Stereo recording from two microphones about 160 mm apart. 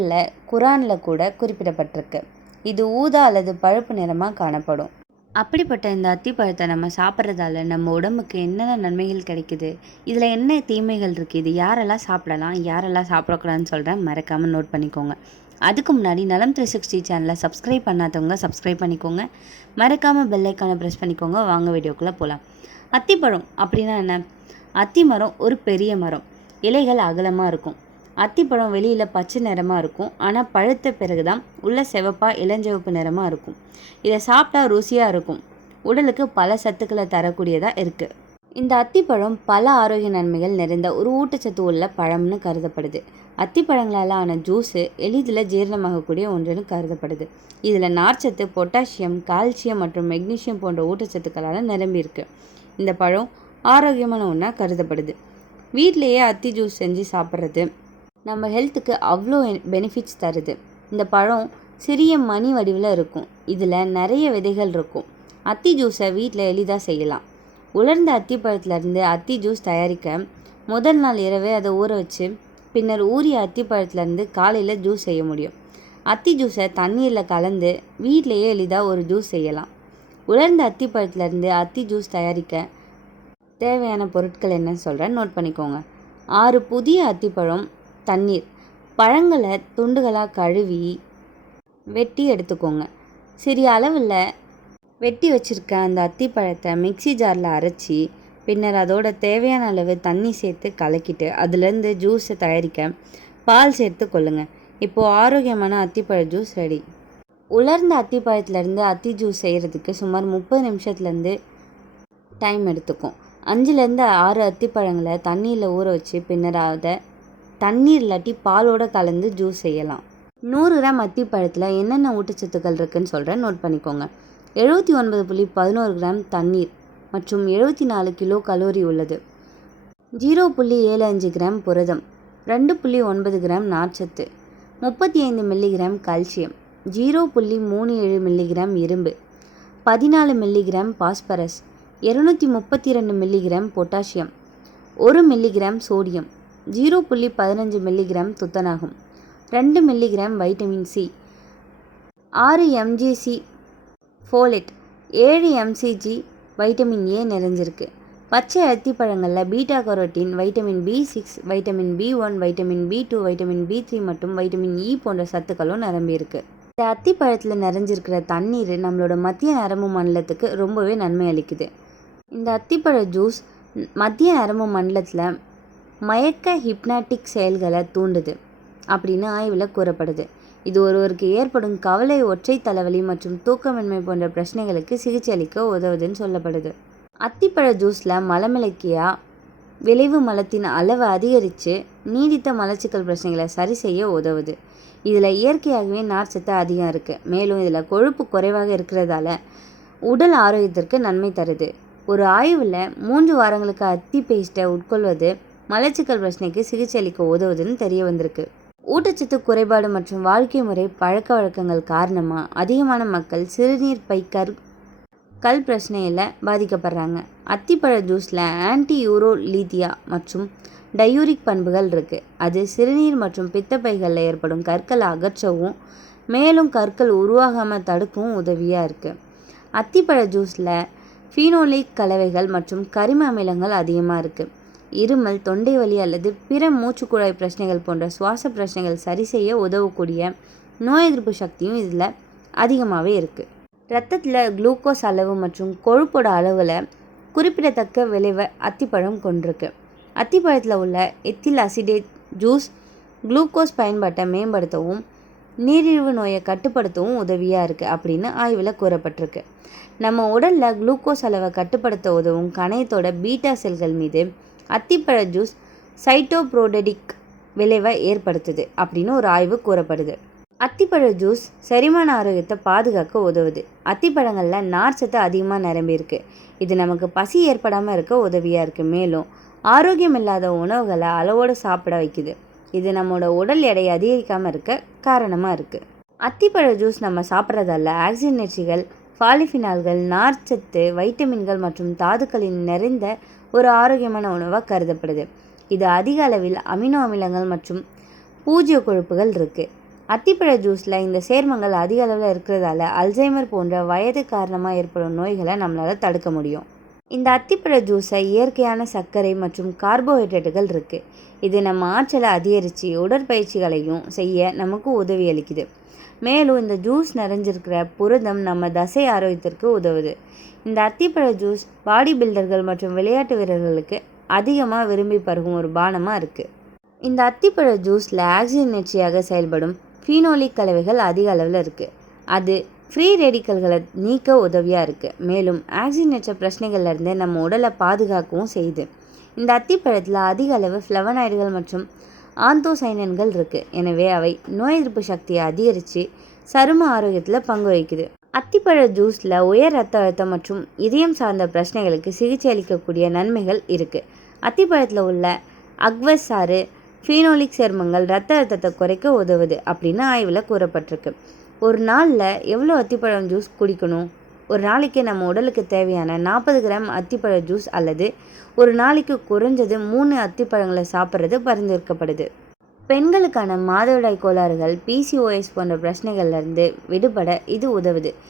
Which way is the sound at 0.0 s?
30° right (ahead or behind).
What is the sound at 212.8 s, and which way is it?
A woman's voice, 20° right (ahead or behind).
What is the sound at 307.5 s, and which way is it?
A woman's voice, 15° right (ahead or behind).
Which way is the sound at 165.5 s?
20° right (ahead or behind).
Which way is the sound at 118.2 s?
35° right (ahead or behind).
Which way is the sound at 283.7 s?
15° right (ahead or behind).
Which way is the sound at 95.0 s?
25° right (ahead or behind).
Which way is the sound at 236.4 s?
20° right (ahead or behind).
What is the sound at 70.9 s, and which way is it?
A woman's voice, 30° right (ahead or behind).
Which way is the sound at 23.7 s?
50° right (ahead or behind).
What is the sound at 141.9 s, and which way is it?
A woman's voice, 25° right (ahead or behind).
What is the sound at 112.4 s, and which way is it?
A woman's voice, 30° right (ahead or behind).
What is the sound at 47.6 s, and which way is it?
A woman's voice, 35° right (ahead or behind).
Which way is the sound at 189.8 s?
20° right (ahead or behind).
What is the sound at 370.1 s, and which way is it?
A woman's voice, 15° right (ahead or behind).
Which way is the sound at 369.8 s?
5° right (ahead or behind).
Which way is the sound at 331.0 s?
15° right (ahead or behind).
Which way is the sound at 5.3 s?
60° right (ahead or behind).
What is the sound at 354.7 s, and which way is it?
A woman's voice, 15° right (ahead or behind).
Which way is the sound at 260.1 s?
15° right (ahead or behind).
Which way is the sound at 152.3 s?
20° right (ahead or behind).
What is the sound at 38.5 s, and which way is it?
A woman's voice, 25° right (ahead or behind).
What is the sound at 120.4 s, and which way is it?
Speech, 15° right (ahead or behind).